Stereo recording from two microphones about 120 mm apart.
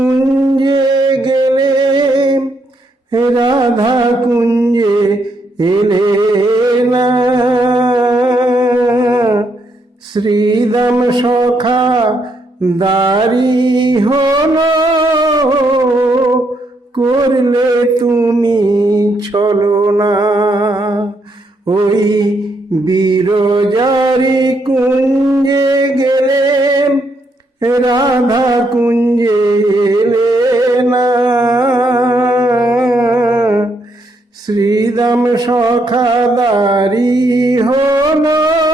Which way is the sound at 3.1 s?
40° right (ahead or behind).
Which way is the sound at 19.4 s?
35° right (ahead or behind).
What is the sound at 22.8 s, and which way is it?
Mantra, 40° right (ahead or behind).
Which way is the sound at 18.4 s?
35° right (ahead or behind).